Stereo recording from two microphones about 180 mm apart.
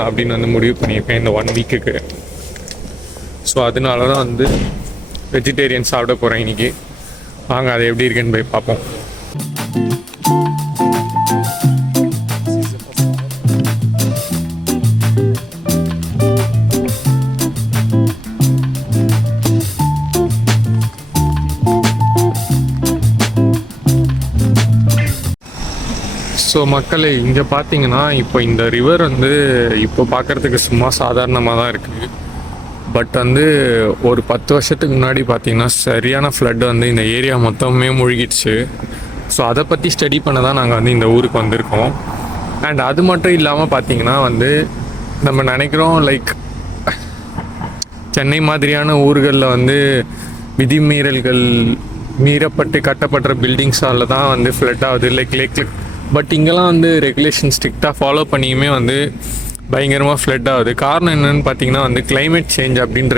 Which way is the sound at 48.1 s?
10° right (ahead or behind).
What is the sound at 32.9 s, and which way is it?
Speech, 15° right (ahead or behind).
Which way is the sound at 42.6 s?
10° right (ahead or behind).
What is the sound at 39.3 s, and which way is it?
Speech, 15° right (ahead or behind).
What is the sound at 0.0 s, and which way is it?
Speech, 10° right (ahead or behind).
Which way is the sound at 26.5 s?
20° right (ahead or behind).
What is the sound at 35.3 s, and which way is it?
Speech, 5° right (ahead or behind).